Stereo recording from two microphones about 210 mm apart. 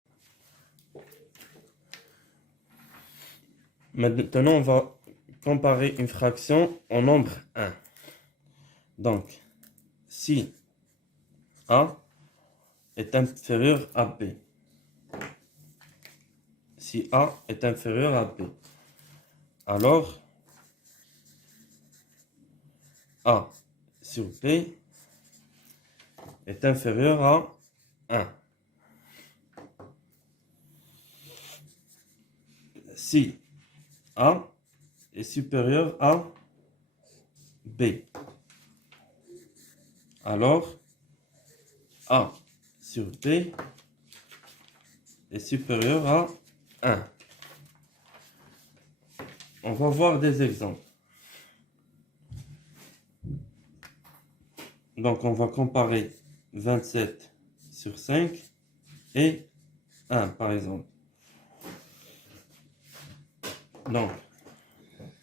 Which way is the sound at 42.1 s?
35° left (ahead or behind).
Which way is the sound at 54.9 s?
35° left (ahead or behind).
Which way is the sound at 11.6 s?
35° left (ahead or behind).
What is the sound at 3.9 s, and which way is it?
Speech, 40° left (ahead or behind).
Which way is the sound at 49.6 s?
40° left (ahead or behind).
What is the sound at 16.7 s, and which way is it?
Speech, 35° left (ahead or behind).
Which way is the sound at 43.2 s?
35° left (ahead or behind).